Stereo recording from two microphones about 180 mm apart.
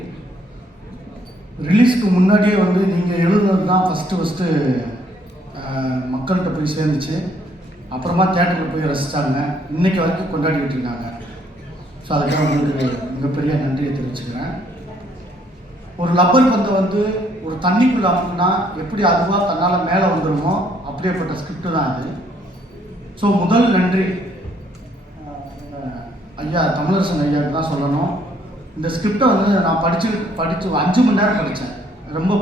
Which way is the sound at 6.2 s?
30° right (ahead or behind).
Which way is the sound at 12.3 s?
80° left.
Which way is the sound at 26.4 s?
30° right (ahead or behind).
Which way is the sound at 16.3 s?
30° right (ahead or behind).